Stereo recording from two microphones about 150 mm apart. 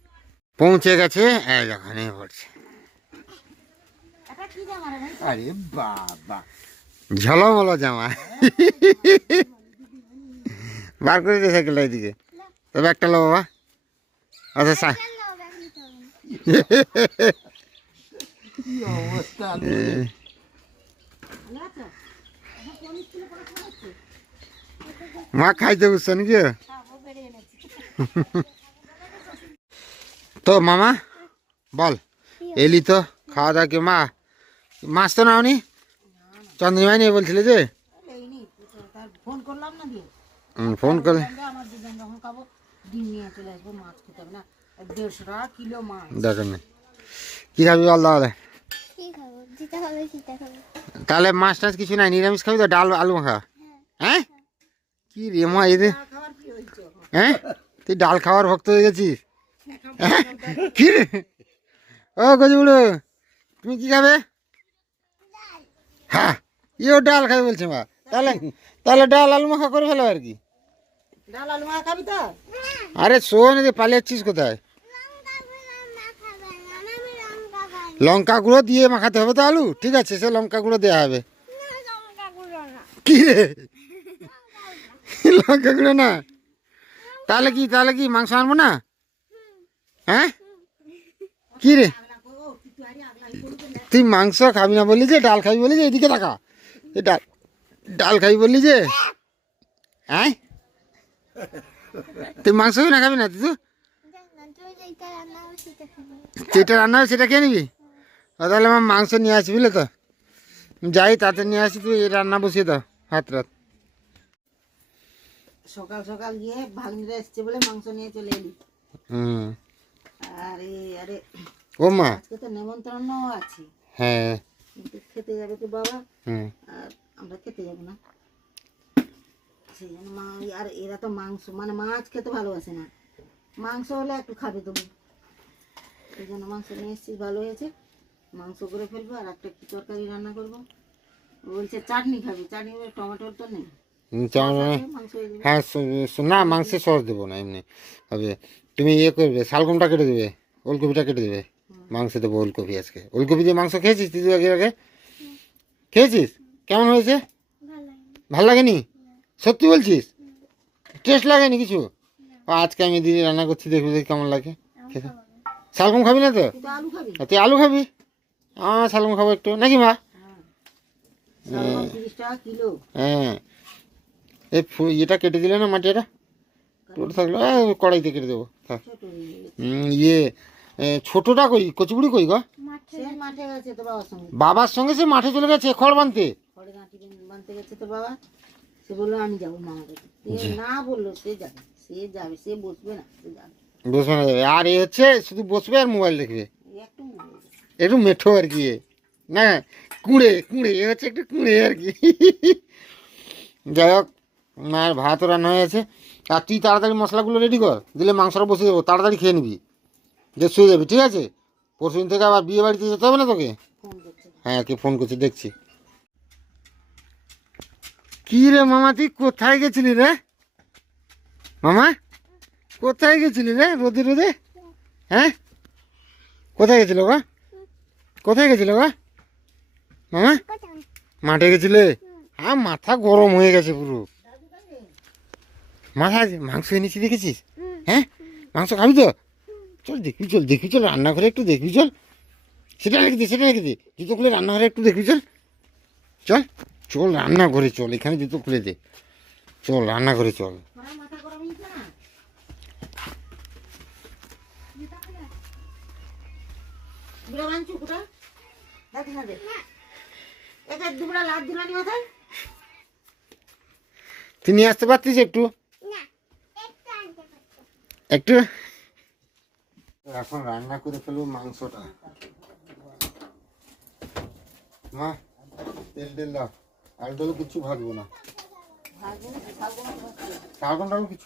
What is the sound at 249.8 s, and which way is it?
Speech, 15° left (ahead or behind).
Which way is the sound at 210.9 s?
5° left (ahead or behind).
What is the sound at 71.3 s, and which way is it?
A woman's voice, 10° right (ahead or behind).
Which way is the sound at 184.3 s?
5° left (ahead or behind).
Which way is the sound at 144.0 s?
10° left (ahead or behind).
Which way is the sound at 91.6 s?
10° left (ahead or behind).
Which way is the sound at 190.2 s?
10° left (ahead or behind).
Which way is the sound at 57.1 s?
10° left (ahead or behind).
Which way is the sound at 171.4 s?
15° left (ahead or behind).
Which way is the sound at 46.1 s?
5° right (ahead or behind).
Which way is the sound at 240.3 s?
60° left (ahead or behind).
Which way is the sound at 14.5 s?
10° left (ahead or behind).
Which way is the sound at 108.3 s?
20° left (ahead or behind).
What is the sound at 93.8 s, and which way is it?
Speech, 15° left (ahead or behind).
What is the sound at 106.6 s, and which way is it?
Speech, 10° left (ahead or behind).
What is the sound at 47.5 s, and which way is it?
A man's voice, 20° left (ahead or behind).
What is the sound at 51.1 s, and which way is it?
A child's voice, 5° left (ahead or behind).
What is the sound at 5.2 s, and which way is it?
Speech, 90° left.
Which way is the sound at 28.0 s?
5° left (ahead or behind).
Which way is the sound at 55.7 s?
20° left (ahead or behind).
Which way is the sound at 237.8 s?
35° left (ahead or behind).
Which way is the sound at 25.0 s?
5° left (ahead or behind).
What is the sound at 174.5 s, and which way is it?
Speech, 10° left (ahead or behind).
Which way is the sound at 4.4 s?
Centre (ahead or behind).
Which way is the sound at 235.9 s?
20° left (ahead or behind).